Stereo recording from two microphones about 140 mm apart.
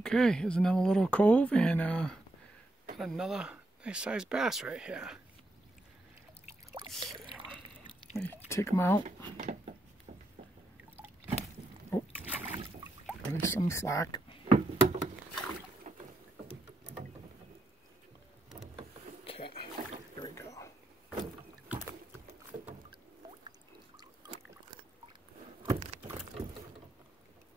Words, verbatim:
Okay, here's another little cove, and uh, got another nice sized bass right here. Let's see. Let me take them out. Oh, release some slack. Okay, here we go.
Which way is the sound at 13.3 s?
20° left (ahead or behind).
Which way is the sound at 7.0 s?
35° right (ahead or behind).